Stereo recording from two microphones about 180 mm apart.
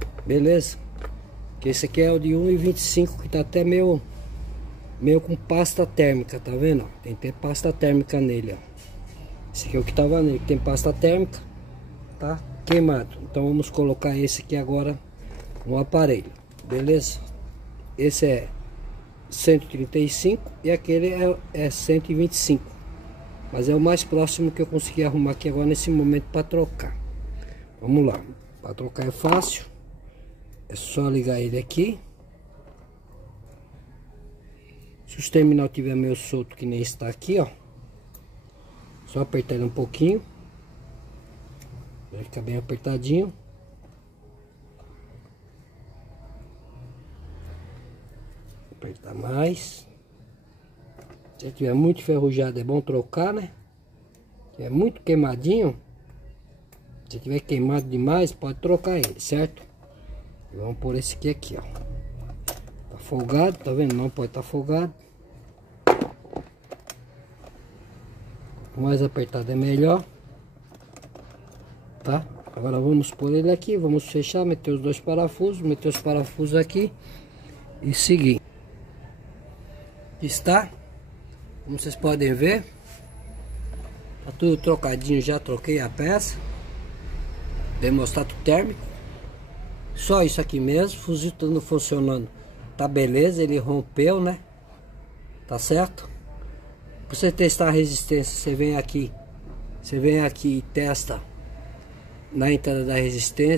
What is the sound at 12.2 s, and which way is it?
Speech, 40° right (ahead or behind).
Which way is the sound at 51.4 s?
30° right (ahead or behind).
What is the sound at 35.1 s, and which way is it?
Speech, 45° right (ahead or behind).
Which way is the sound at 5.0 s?
55° right (ahead or behind).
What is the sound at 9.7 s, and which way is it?
Speech, 55° right (ahead or behind).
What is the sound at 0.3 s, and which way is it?
Speech, 55° right (ahead or behind).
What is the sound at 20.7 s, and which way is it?
Speech, 45° right (ahead or behind).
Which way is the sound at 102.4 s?
40° right (ahead or behind).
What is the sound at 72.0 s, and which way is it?
Speech, 40° right (ahead or behind).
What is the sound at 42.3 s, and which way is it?
Speech, 40° right (ahead or behind).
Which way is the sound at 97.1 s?
35° right (ahead or behind).